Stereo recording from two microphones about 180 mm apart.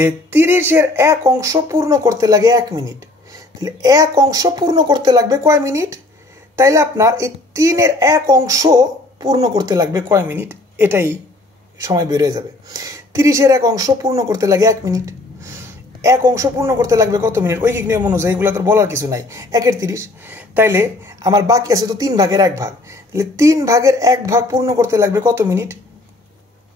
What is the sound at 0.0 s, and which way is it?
Speech, 10° right (ahead or behind).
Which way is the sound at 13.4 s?
20° right (ahead or behind).